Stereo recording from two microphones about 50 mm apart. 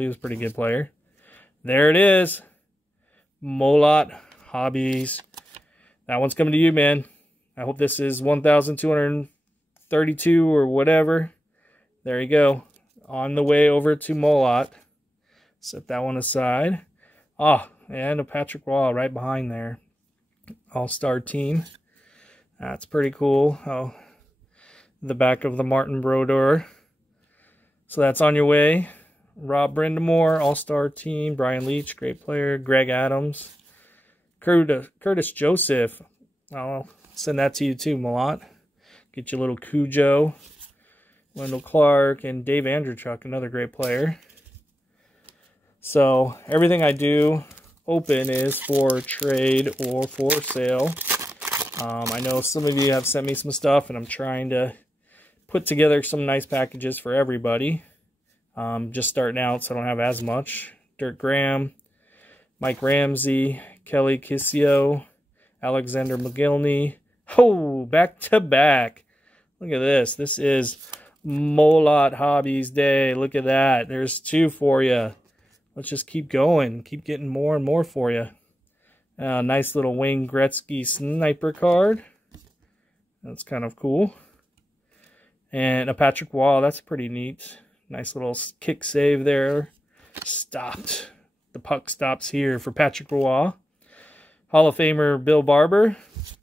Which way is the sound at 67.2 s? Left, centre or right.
Left.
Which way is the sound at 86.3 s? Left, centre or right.
Left.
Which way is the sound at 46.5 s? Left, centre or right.
Left.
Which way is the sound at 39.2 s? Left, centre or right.
Left.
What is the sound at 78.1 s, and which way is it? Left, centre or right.
Speech, left.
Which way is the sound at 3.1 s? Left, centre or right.
Left.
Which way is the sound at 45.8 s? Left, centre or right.
Left.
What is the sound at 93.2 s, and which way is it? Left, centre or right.
Speech, left.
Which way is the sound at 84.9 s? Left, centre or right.
Left.